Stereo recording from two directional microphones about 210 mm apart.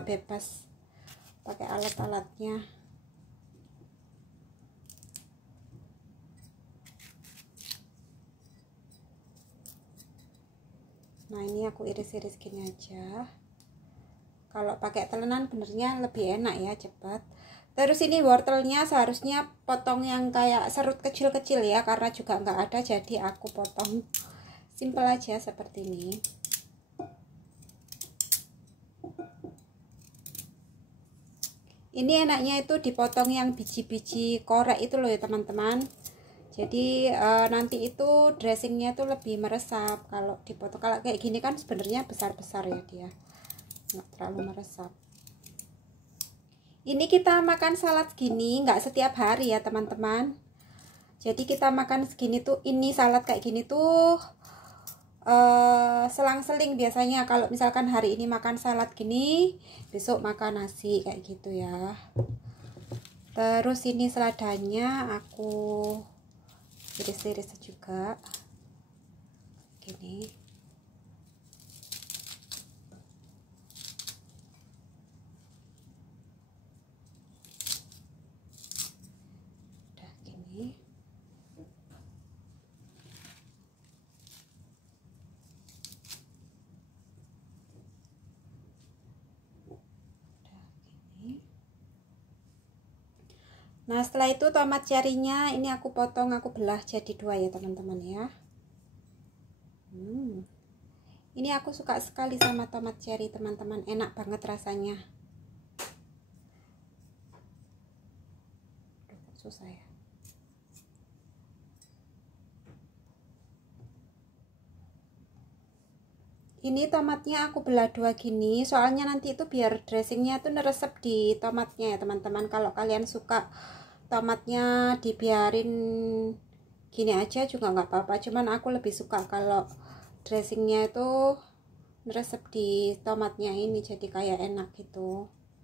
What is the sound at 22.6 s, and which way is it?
Speech, 30° right (ahead or behind).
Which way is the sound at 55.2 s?
20° right (ahead or behind).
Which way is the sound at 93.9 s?
25° right (ahead or behind).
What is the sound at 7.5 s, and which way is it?
Scissors, 5° left (ahead or behind).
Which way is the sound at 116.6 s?
20° right (ahead or behind).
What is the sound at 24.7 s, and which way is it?
Speech, 30° right (ahead or behind).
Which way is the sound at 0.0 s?
20° right (ahead or behind).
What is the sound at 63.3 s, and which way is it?
A woman's voice, 20° right (ahead or behind).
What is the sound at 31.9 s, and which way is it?
Speech, 30° right (ahead or behind).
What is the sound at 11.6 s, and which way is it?
Speech, 20° right (ahead or behind).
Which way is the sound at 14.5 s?
25° right (ahead or behind).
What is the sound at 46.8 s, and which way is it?
A woman's voice, 30° right (ahead or behind).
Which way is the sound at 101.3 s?
25° right (ahead or behind).